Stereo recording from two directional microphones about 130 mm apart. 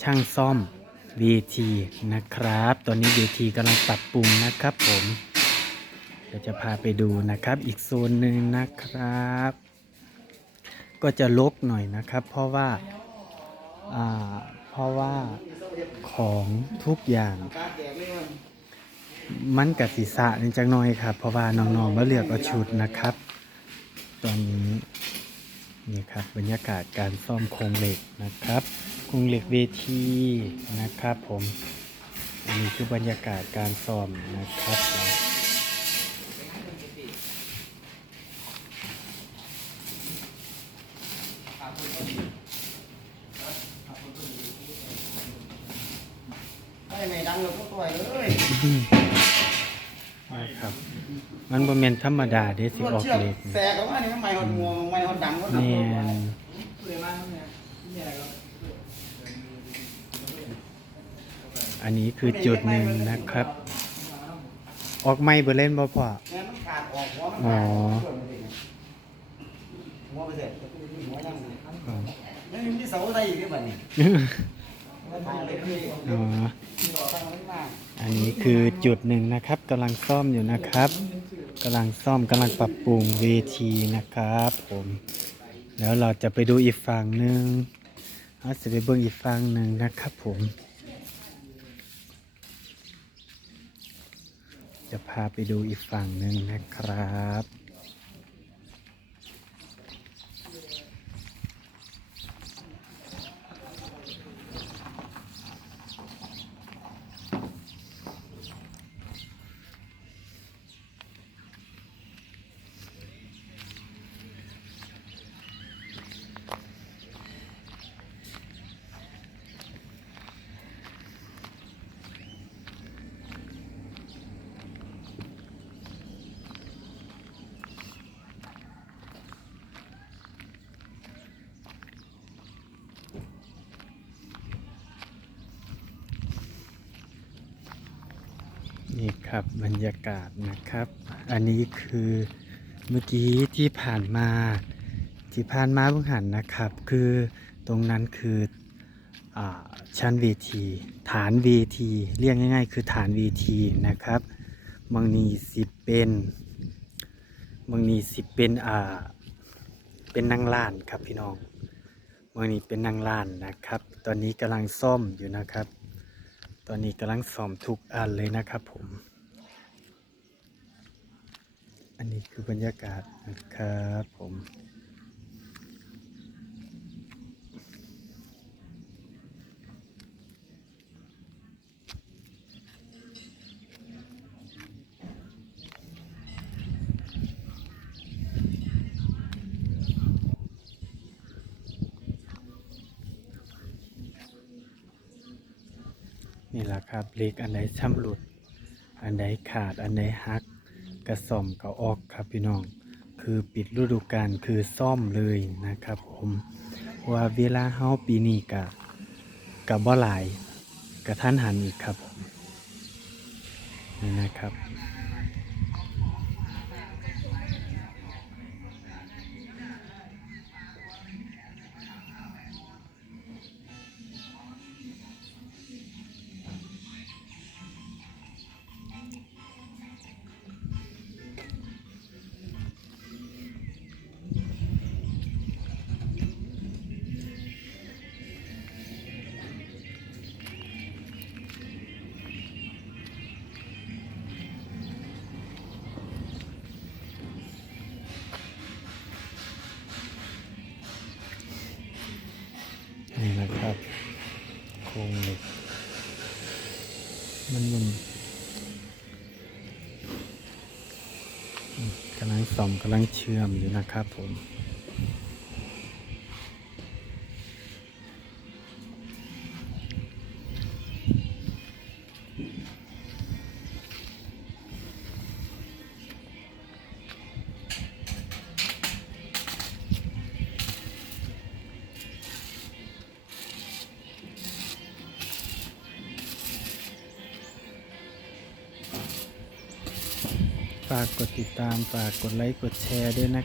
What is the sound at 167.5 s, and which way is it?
Speech, centre (ahead or behind).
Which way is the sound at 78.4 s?
5° left (ahead or behind).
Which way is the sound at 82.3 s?
15° left (ahead or behind).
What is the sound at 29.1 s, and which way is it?
Speech, 5° left (ahead or behind).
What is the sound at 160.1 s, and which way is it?
Speech, 15° left (ahead or behind).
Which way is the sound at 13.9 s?
30° left (ahead or behind).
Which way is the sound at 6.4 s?
10° left (ahead or behind).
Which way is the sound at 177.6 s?
25° left (ahead or behind).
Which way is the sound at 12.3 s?
30° left (ahead or behind).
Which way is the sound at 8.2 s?
10° left (ahead or behind).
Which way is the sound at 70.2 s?
25° right (ahead or behind).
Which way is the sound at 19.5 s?
20° left (ahead or behind).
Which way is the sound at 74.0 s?
5° left (ahead or behind).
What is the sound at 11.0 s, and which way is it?
Speech, 20° left (ahead or behind).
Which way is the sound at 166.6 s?
20° left (ahead or behind).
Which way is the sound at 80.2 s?
15° left (ahead or behind).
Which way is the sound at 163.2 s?
5° left (ahead or behind).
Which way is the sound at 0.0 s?
20° left (ahead or behind).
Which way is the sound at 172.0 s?
30° left (ahead or behind).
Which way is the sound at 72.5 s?
25° right (ahead or behind).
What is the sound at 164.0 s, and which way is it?
Speech, 25° left (ahead or behind).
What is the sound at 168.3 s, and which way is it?
Speech, 10° left (ahead or behind).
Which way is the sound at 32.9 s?
Centre (ahead or behind).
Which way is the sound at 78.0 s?
5° right (ahead or behind).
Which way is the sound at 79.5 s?
Centre (ahead or behind).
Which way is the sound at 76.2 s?
Centre (ahead or behind).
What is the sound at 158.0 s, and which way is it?
Speech, 15° left (ahead or behind).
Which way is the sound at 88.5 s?
25° left (ahead or behind).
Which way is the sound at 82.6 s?
5° left (ahead or behind).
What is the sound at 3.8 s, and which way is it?
Speech, 5° left (ahead or behind).